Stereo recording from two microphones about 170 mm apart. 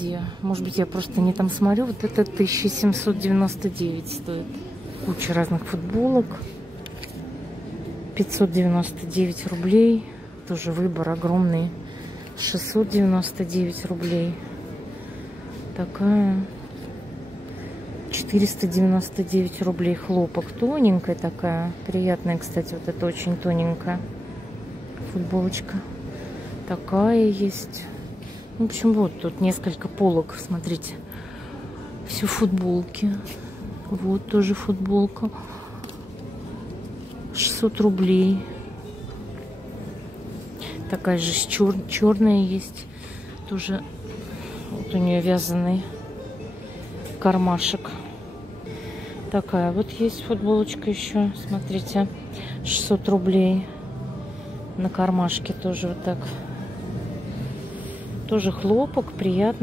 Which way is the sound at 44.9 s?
5° right (ahead or behind).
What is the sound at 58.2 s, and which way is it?
Speech, 10° right (ahead or behind).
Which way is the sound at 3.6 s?
30° right (ahead or behind).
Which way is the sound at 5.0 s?
10° right (ahead or behind).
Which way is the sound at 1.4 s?
15° right (ahead or behind).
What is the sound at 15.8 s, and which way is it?
A woman's voice, 10° right (ahead or behind).